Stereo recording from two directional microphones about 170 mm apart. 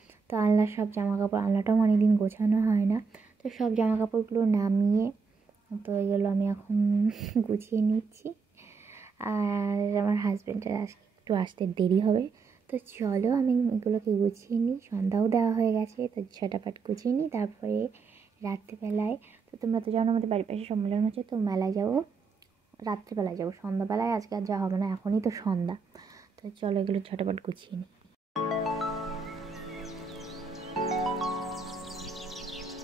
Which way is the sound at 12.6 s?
10° right (ahead or behind).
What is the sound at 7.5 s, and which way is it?
Speech, 15° right (ahead or behind).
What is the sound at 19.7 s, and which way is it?
A woman's voice, 35° right (ahead or behind).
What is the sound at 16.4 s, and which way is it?
Speech, 25° right (ahead or behind).